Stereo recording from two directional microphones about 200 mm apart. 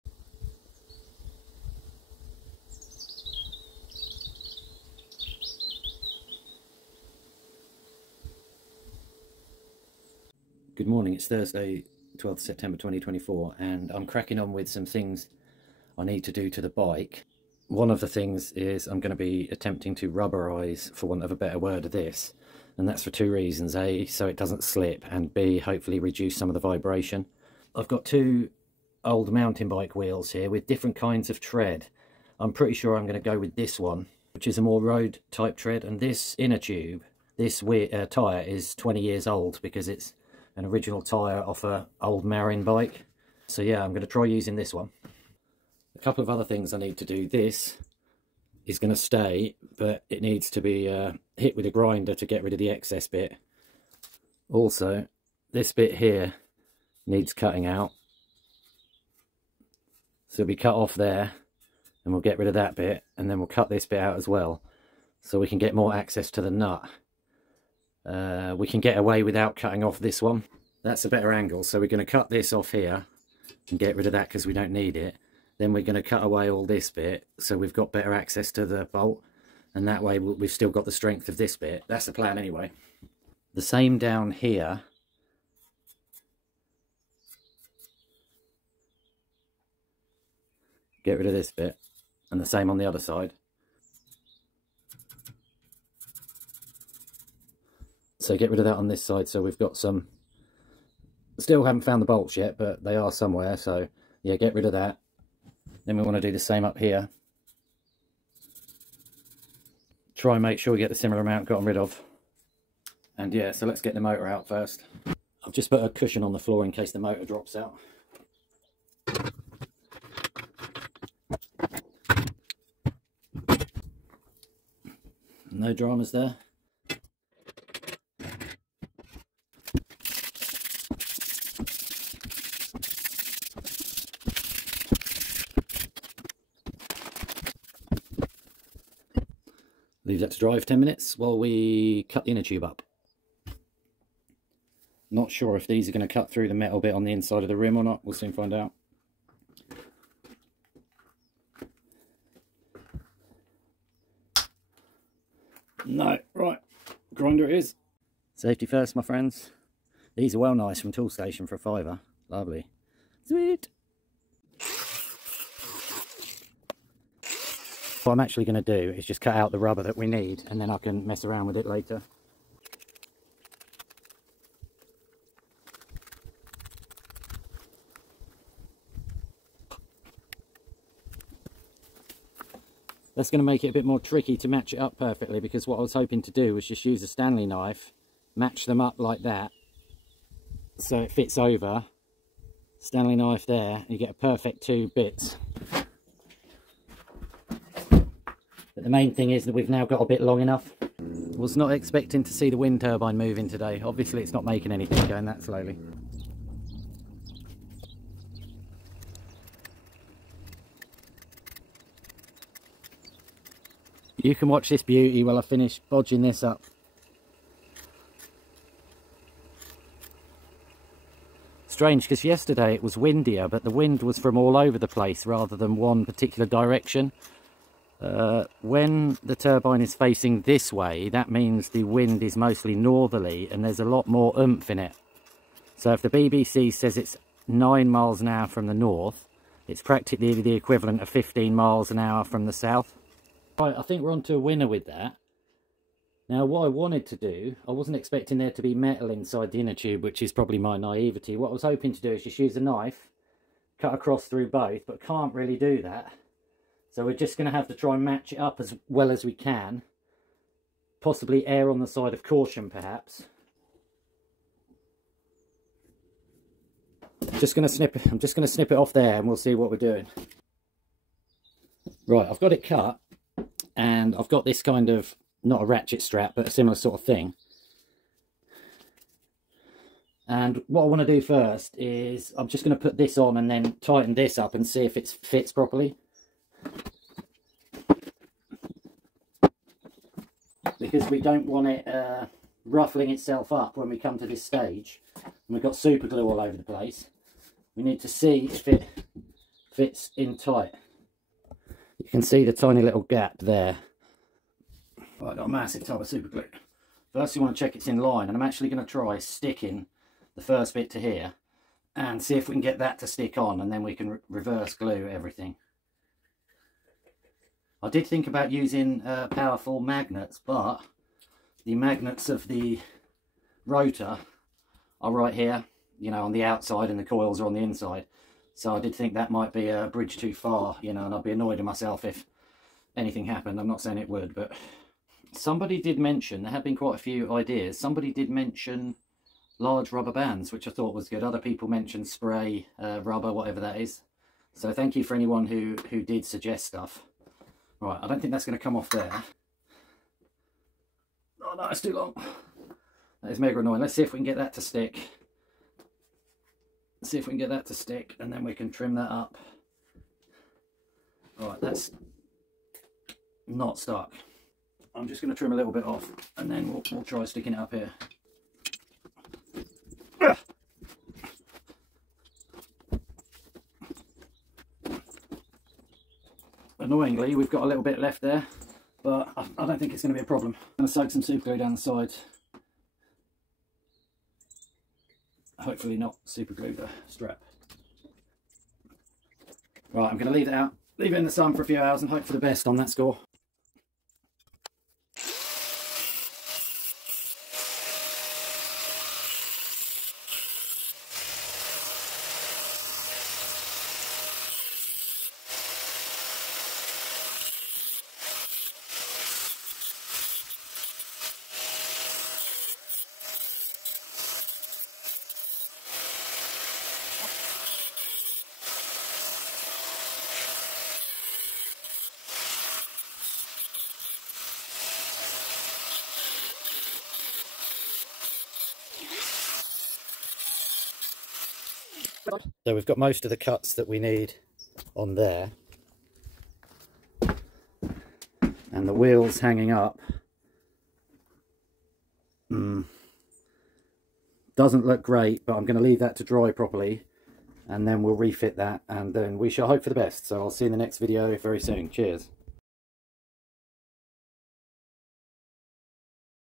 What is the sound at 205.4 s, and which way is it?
Speech, 5° left (ahead or behind).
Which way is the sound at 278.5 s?
25° right (ahead or behind).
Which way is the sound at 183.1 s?
30° left (ahead or behind).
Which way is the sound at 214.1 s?
10° right (ahead or behind).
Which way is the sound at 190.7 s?
40° left (ahead or behind).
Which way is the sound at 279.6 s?
25° right (ahead or behind).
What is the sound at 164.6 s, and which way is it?
Zipper, 5° right (ahead or behind).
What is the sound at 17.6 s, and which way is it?
Speech, centre (ahead or behind).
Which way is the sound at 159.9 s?
Centre (ahead or behind).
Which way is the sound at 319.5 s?
Centre (ahead or behind).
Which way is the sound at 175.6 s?
5° left (ahead or behind).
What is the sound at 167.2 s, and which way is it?
Speech, 5° left (ahead or behind).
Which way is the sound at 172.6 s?
5° right (ahead or behind).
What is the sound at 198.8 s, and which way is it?
Speech, 5° right (ahead or behind).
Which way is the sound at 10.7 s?
30° right (ahead or behind).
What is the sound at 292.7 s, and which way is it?
Speech, 20° right (ahead or behind).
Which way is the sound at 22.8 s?
Centre (ahead or behind).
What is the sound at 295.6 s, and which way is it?
Speech, 20° right (ahead or behind).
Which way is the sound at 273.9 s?
30° right (ahead or behind).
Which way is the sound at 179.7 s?
30° left (ahead or behind).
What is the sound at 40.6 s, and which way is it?
Speech, 10° left (ahead or behind).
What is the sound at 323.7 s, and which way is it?
Speech, centre (ahead or behind).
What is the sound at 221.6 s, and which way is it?
Speech, 10° right (ahead or behind).